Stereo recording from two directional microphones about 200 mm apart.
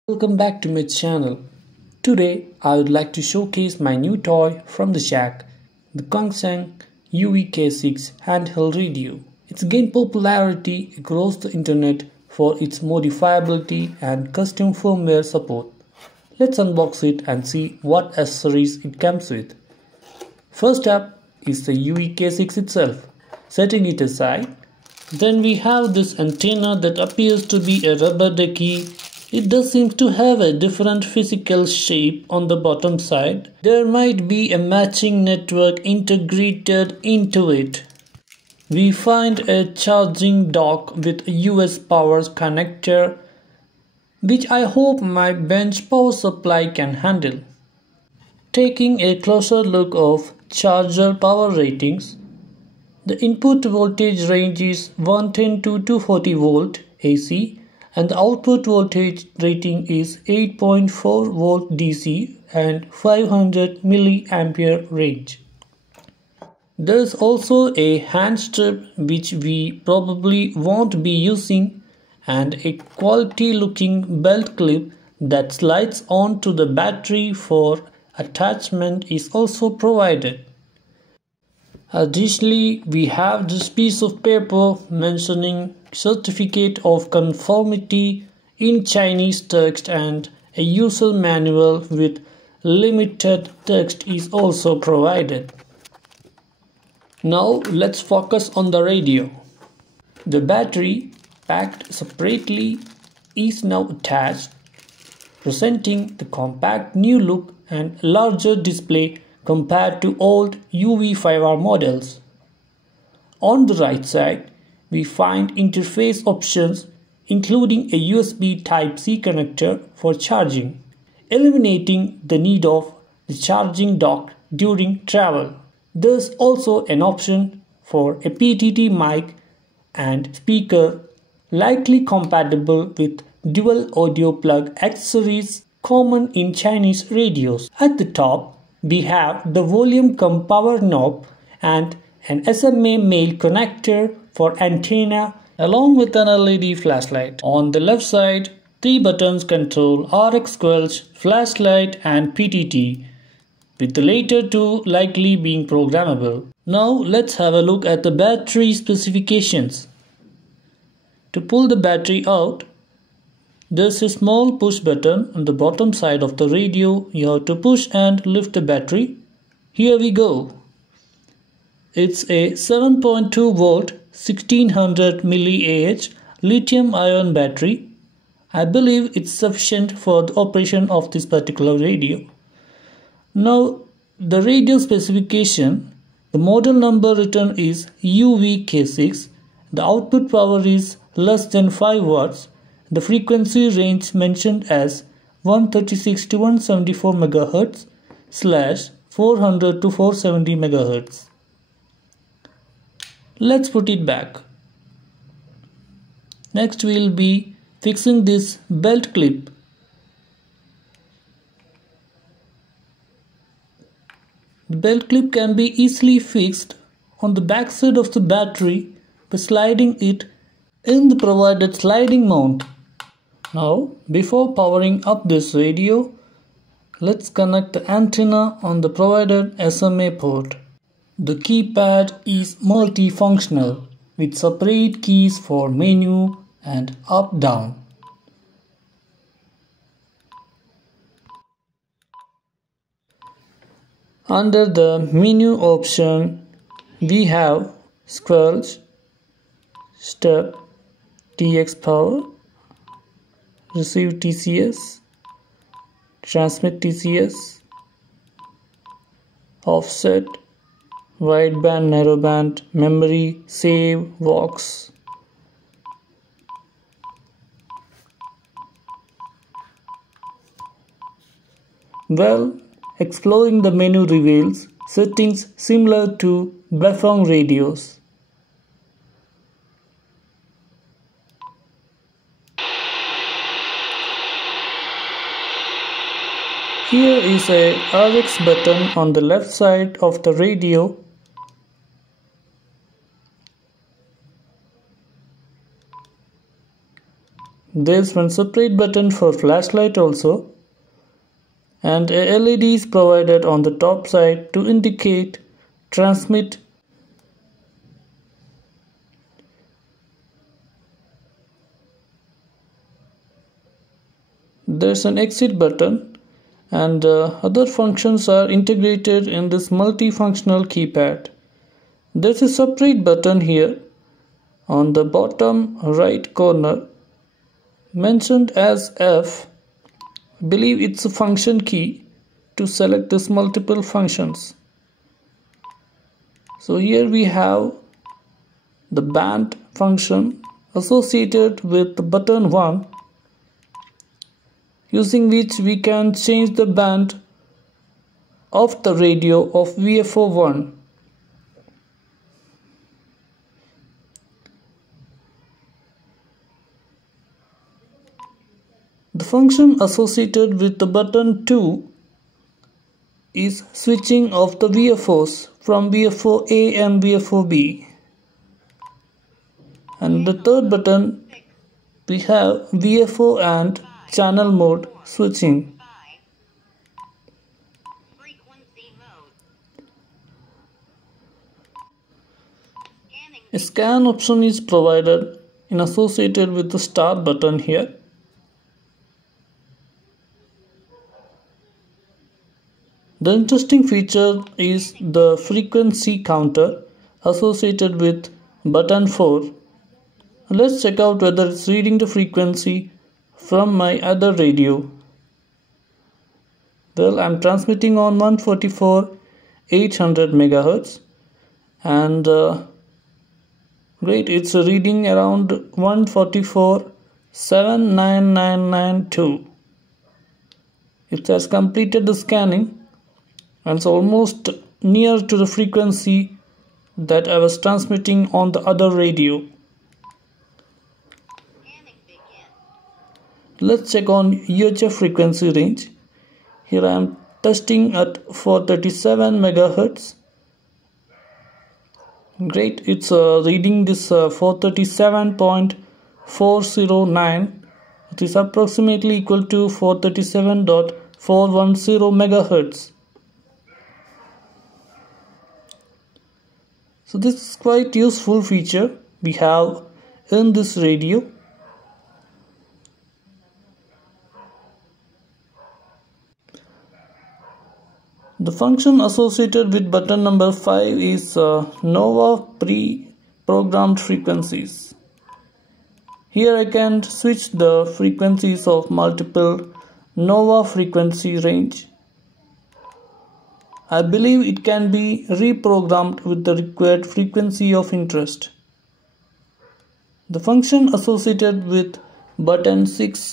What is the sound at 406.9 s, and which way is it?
Speech, 15° right (ahead or behind).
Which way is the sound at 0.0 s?
25° right (ahead or behind).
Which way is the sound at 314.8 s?
20° right (ahead or behind).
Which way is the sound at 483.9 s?
15° right (ahead or behind).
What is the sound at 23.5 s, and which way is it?
Speech, 20° right (ahead or behind).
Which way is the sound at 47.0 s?
25° right (ahead or behind).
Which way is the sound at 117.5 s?
25° right (ahead or behind).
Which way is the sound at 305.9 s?
15° right (ahead or behind).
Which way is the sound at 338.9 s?
20° right (ahead or behind).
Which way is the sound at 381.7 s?
Centre (ahead or behind).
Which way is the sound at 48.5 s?
20° right (ahead or behind).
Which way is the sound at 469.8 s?
15° right (ahead or behind).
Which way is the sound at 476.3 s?
15° right (ahead or behind).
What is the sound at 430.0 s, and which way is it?
Telephone dialing, centre (ahead or behind).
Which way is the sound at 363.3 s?
15° right (ahead or behind).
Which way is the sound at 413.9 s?
15° right (ahead or behind).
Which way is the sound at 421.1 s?
20° right (ahead or behind).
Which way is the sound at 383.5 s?
20° right (ahead or behind).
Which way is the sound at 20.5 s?
15° right (ahead or behind).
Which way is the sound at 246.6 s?
Centre (ahead or behind).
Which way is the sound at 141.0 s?
25° right (ahead or behind).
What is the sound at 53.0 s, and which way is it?
Speech, 20° right (ahead or behind).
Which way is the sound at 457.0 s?
20° right (ahead or behind).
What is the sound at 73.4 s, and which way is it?
Speech, 20° right (ahead or behind).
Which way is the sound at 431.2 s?
Centre (ahead or behind).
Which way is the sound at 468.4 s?
15° right (ahead or behind).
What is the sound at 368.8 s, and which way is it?
Telephone dialing, centre (ahead or behind).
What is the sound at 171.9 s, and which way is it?
Speech, 25° right (ahead or behind).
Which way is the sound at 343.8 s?
15° right (ahead or behind).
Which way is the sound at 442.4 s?
15° right (ahead or behind).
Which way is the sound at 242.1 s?
Centre (ahead or behind).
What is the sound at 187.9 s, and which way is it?
Speech, 25° right (ahead or behind).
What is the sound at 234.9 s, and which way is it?
Speech, 20° right (ahead or behind).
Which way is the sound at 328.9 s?
20° right (ahead or behind).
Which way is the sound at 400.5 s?
20° right (ahead or behind).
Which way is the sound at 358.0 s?
Centre (ahead or behind).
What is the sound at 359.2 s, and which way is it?
Speech, 15° right (ahead or behind).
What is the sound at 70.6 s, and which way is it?
Speech, 20° right (ahead or behind).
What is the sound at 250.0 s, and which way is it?
Speech, 15° right (ahead or behind).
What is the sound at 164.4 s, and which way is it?
Speech, 25° right (ahead or behind).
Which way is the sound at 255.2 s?
Centre (ahead or behind).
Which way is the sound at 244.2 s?
20° right (ahead or behind).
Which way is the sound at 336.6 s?
15° right (ahead or behind).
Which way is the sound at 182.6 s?
25° right (ahead or behind).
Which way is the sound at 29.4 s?
25° right (ahead or behind).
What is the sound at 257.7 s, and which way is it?
Telephone dialing, centre (ahead or behind).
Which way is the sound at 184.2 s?
25° right (ahead or behind).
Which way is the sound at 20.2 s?
Centre (ahead or behind).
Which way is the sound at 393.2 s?
20° right (ahead or behind).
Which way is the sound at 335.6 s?
Centre (ahead or behind).